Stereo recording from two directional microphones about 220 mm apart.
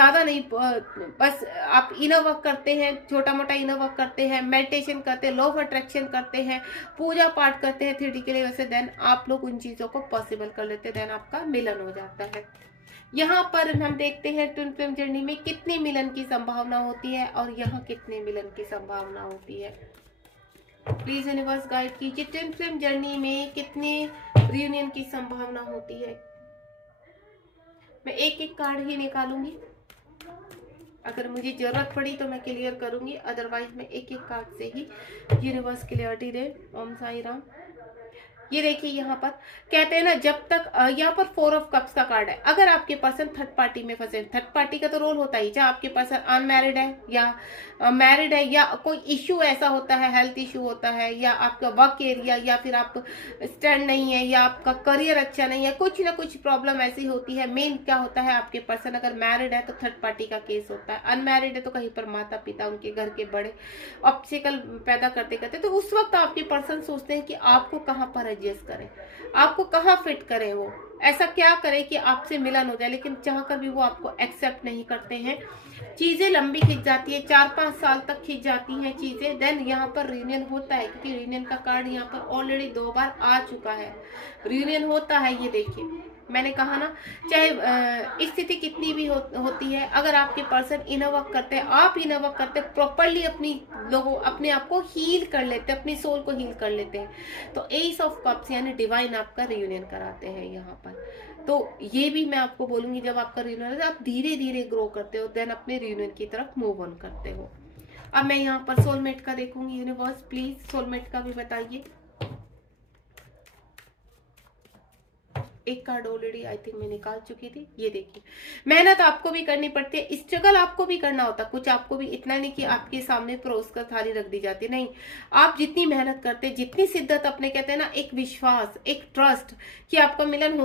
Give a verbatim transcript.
ज़्यादा नहीं, बस आप इनर वर्क करते हैं, छोटा मोटा इनर वर्क करते हैं, मेडिटेशन करते हैं, लॉ ऑफ अट्रैक्शन करते हैं, पूजा पाठ करते हैं थ्री डी के लेवल से, देन आप लोग उन चीज़ों को पॉसिबल कर लेते हैं, देन आपका मिलन हो जाता है। यहाँ पर हम देखते हैं ट्विन फ्लेम जर्नी में कितने मिलन की संभावना होती है और यहाँ कितने मिलन की संभावना होती है। प्लीज यूनिवर्स गाइड कीजिए ट्विन फ्लेम जर्नी में कितने रियूनियन की संभावना होती है। मैं एक एक कार्ड ही निकालूंगी, अगर मुझे जरूरत पड़ी तो मैं क्लियर करूंगी, अदरवाइज मैं एक एक कार्ड से ही यूनिवर्स क्लियरिटी दे। ओम साई राम। ये देखिए यहाँ पर कहते हैं ना, जब तक यहाँ पर फोर ऑफ कप्स का कार्ड है, अगर आपके पर्सन थर्ड पार्टी में फंसे, थर्ड पार्टी का तो रोल होता ही, चाहे आपके पर्सन अनमैरिड है या मैरिड है, या कोई इश्यू ऐसा होता है, हेल्थ इश्यू होता है, या आपका वर्क एरिया, या फिर आप स्टैंड नहीं है, या आपका करियर अच्छा नहीं है, कुछ ना कुछ प्रॉब्लम ऐसी होती है। मेन क्या होता है, आपके पर्सन अगर मैरिड है तो थर्ड पार्टी का केस होता है, अनमैरिड है तो कहीं पर माता पिता, उनके घर के बड़े ऑब्स्टिकल पैदा करते करते, तो उस वक्त आपके पर्सन सोचते हैं कि आपको कहाँ पर एडजस्ट करें, आपको कहाँ फिट करें, वो ऐसा क्या करें कि आपसे मिलन हो जाए, लेकिन चाहकर भी वो आपको एक्सेप्ट नहीं करते हैं। चीजें लंबी खिंच जाती है, चार पांच साल तक खिंच जाती हैं चीजें, देन यहाँ पर रियूनियन होता है, क्योंकि रियूनियन का कार्ड यहाँ पर ऑलरेडी दो बार आ चुका है, रियूनियन होता है। ये देखिए मैंने कहा ना, चाहे स्थिति कितनी भी हो, होती है, अगर आपके पर्सन इनर वर्क करते हैं, आप इनर वर्क करते हैं, प्रॉपरली अपनी लोगों अपने आप को हील कर लेते हैं, अपनी सोल को हील कर लेते हैं, तो एस ऑफ कप्स यानी डिवाइन आपका रियूनियन कराते हैं यहाँ पर। तो ये भी मैं आपको बोलूंगी, जब आपका रियूनियन आप धीरे धीरे ग्रो करते हो, देन अपने रियूनियन की तरफ मूव ऑन करते हो। अब मैं यहाँ पर सोलमेट का देखूंगी। यूनिवर्स प्लीज सोलमेट का भी बताइए। एक कार्ड ऑलरेडी आई थिंक मैं निकाल चुकी थी। ये देखिए, मेहनत आपको भी करनी पड़ती है, स्ट्रगल आपको भी करना होता है, कुछ आपको भी, इतना नहीं कि आपके सामने परोस कर थाली रख दी जाती, नहीं, आप जितनी मेहनत करते, जितनी शिद्दत अपने कहते हैं ना, एक विश्वास, एक ट्रस्ट कि आपका मिलन हो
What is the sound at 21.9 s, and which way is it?
A woman's voice, 40° left (ahead or behind).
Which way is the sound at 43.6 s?
40° left (ahead or behind).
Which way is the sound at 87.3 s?
40° left (ahead or behind).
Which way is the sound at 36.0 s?
40° left (ahead or behind).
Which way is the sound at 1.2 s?
40° left (ahead or behind).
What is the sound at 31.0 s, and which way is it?
A woman's voice, 40° left (ahead or behind).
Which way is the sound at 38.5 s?
40° left (ahead or behind).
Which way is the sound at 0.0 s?
40° left (ahead or behind).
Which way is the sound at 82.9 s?
40° left (ahead or behind).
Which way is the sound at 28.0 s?
40° left (ahead or behind).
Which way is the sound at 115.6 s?
40° left (ahead or behind).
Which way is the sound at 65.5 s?
40° left (ahead or behind).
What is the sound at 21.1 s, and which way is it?
A woman's voice, 40° left (ahead or behind).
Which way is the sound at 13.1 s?
40° left (ahead or behind).